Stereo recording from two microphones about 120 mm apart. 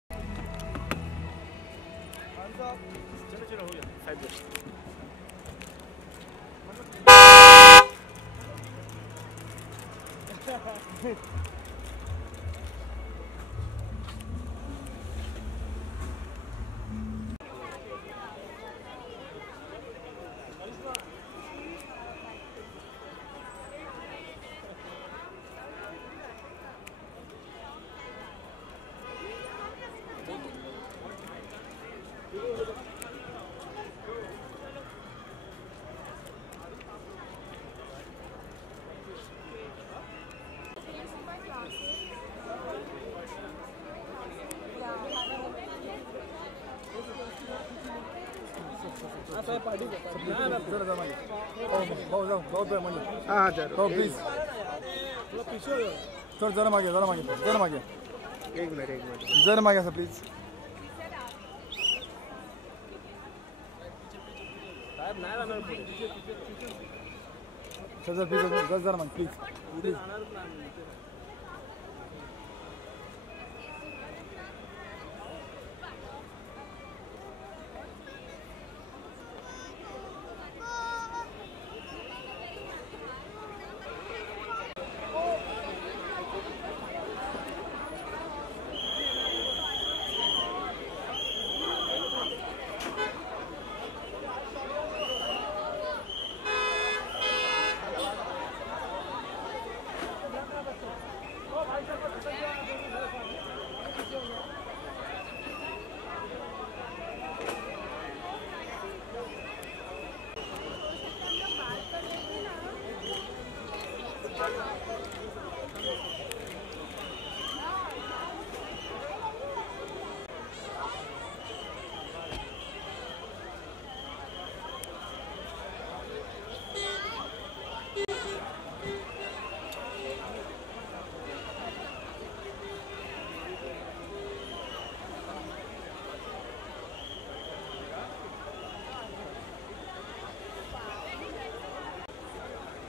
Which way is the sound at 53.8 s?
45° right (ahead or behind).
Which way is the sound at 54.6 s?
25° right (ahead or behind).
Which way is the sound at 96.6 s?
50° right (ahead or behind).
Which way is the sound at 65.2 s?
25° left (ahead or behind).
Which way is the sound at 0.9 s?
15° right (ahead or behind).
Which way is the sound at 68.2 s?
45° right (ahead or behind).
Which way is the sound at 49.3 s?
50° right (ahead or behind).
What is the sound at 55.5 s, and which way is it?
Speech, 50° right (ahead or behind).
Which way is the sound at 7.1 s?
20° right (ahead or behind).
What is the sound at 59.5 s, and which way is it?
Speech, 30° right (ahead or behind).